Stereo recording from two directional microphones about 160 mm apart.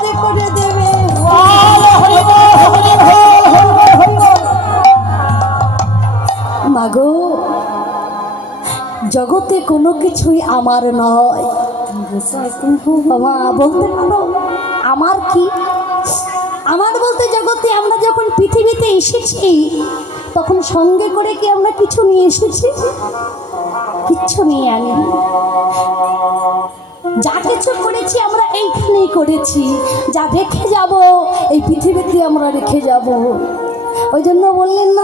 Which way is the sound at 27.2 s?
45° left (ahead or behind).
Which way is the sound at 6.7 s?
25° left (ahead or behind).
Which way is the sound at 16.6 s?
45° left (ahead or behind).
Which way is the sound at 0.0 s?
45° left (ahead or behind).